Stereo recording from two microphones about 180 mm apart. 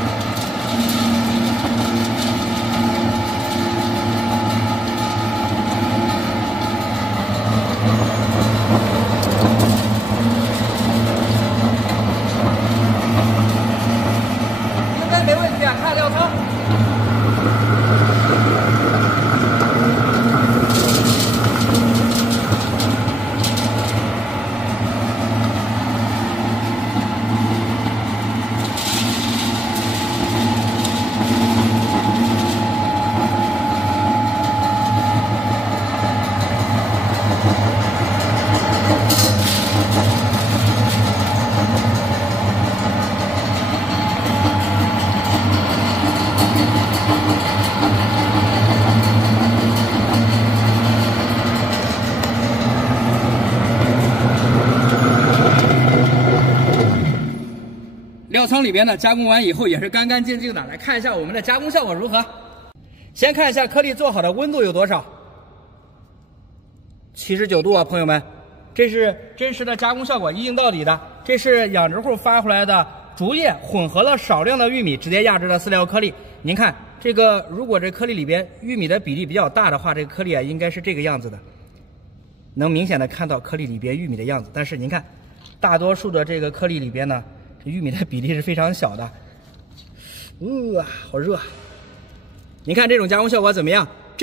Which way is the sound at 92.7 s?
60° right (ahead or behind).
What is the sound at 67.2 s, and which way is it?
Speech, 55° right (ahead or behind).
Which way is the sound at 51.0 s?
10° right (ahead or behind).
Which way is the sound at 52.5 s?
5° right (ahead or behind).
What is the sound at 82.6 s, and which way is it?
A man's voice, 65° right (ahead or behind).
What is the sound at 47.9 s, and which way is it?
Vehicle, centre (ahead or behind).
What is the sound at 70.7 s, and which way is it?
A man's voice, 40° right (ahead or behind).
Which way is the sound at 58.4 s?
70° right (ahead or behind).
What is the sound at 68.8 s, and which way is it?
A man's voice, 45° right (ahead or behind).